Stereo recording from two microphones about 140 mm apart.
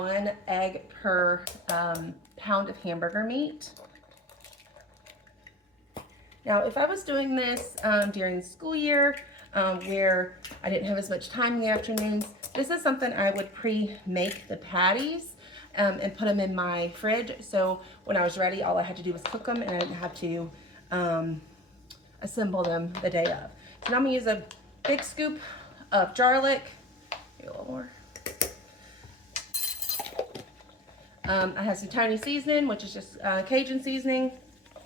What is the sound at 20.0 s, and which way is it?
A woman's voice, 35° right (ahead or behind).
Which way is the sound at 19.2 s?
45° left (ahead or behind).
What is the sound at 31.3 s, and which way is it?
A woman's voice, 35° right (ahead or behind).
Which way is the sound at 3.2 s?
25° right (ahead or behind).